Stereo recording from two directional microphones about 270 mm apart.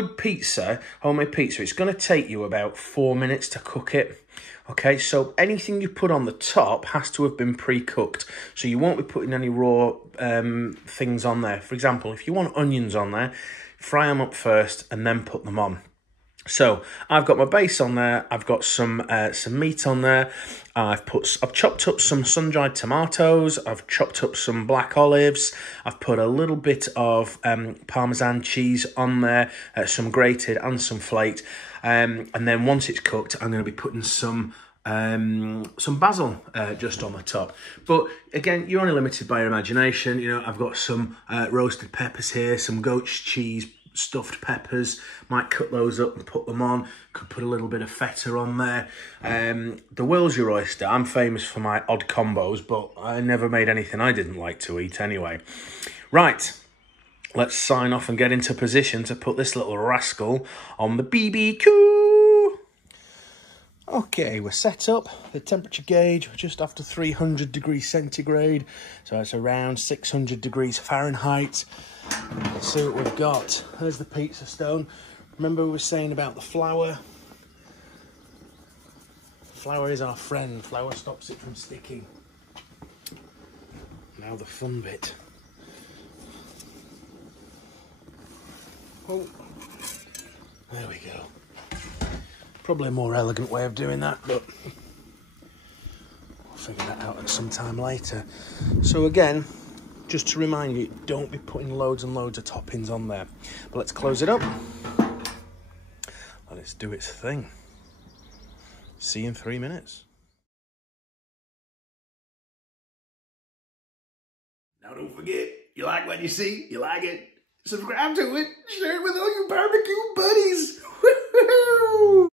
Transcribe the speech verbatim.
pizza, homemade pizza, it's going to take you about four minutes to cook it. Okay, so anything you put on the top has to have been pre-cooked. So you won't be putting any raw um, things on there. For example, if you want onions on there, fry them up first and then put them on. So I've got my base on there. I've got some uh, some meat on there. I've put I've chopped up some sun-dried tomatoes. I've chopped up some black olives. I've put a little bit of um, Parmesan cheese on there, uh, some grated and some flaked. Um, and then once it's cooked, I'm going to be putting some um some basil uh, just on the top. But again, you're only limited by your imagination. You know, I've got some uh, roasted peppers here, some goat's cheese, stuffed peppers. Might cut those up and put them on. Could put a little bit of feta on there. Um, the world's your oyster. I'm famous for my odd combos, but I never made anything I didn't like to eat anyway. Right, let's sign off and get into position to put this little rascal on the B B Q. Okay, we're set up. The temperature gauge, we're just after three hundred degrees centigrade, so it's around six hundred degrees Fahrenheit. Let's see what we've got. There's the pizza stone. Remember we were saying about the flour? Flour is our friend. Flour stops it from sticking. Now the fun bit. Oh, there we go. Probably a more elegant way of doing that, but we'll figure that out at some time later. So again, just to remind you, don't be putting loads and loads of toppings on there. But let's close it up. Let it do its thing. See you in three minutes. Now don't forget, you like what you see, you like it, subscribe to it, share it with all your barbecue buddies.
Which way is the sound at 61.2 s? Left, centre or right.
Centre.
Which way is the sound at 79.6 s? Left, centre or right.
Left.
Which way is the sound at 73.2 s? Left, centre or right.
Left.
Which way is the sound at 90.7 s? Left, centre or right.
Left.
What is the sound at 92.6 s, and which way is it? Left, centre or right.
Speech, left.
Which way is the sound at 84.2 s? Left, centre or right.
Left.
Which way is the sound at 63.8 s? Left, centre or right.
Centre.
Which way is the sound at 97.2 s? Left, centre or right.
Centre.